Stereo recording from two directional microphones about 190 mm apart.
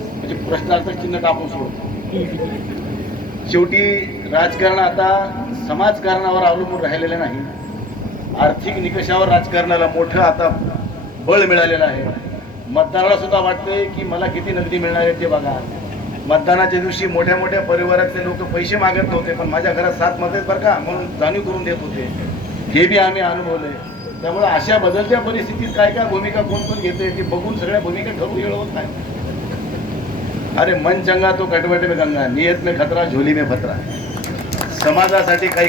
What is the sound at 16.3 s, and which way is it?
A man's voice, 30° left (ahead or behind).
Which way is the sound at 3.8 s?
25° left (ahead or behind).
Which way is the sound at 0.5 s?
25° left (ahead or behind).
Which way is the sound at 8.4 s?
25° left (ahead or behind).